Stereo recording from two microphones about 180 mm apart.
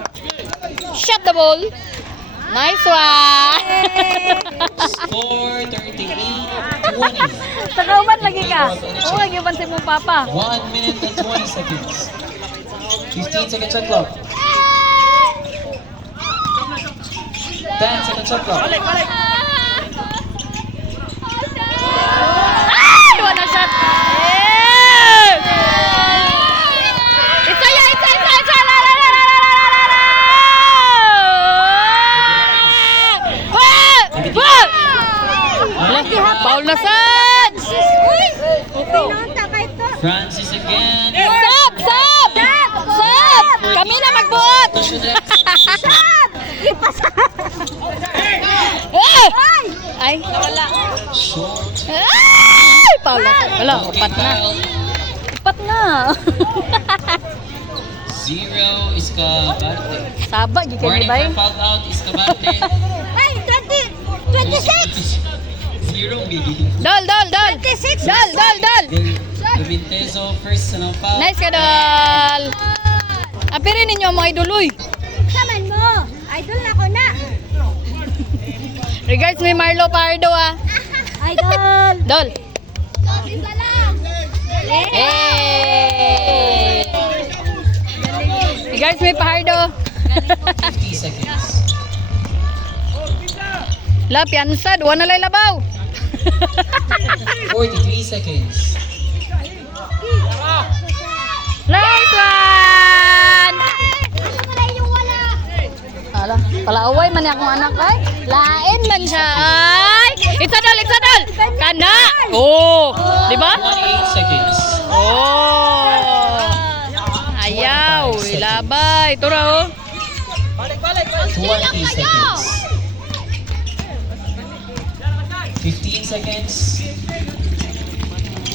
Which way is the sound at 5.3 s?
65° left (ahead or behind).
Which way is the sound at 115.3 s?
15° left (ahead or behind).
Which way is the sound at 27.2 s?
45° right (ahead or behind).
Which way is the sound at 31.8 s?
20° right (ahead or behind).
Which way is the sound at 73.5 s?
Centre (ahead or behind).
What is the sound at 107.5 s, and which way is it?
Speech, 25° right (ahead or behind).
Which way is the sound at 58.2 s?
75° left (ahead or behind).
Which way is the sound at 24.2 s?
10° left (ahead or behind).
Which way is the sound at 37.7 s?
50° right (ahead or behind).